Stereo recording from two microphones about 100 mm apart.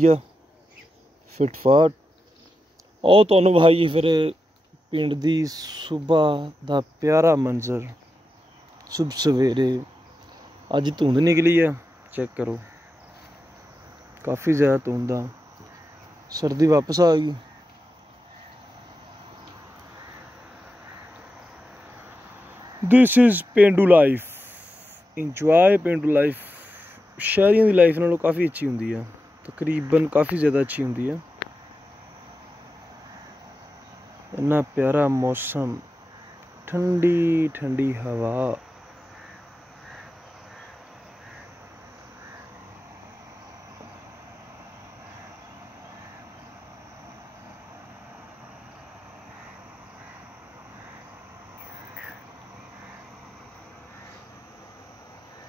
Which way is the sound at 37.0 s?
20° right (ahead or behind).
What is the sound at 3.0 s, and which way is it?
A man's voice, 65° right (ahead or behind).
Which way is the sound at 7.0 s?
30° right (ahead or behind).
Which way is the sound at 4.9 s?
55° right (ahead or behind).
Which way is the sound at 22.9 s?
15° right (ahead or behind).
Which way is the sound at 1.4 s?
65° right (ahead or behind).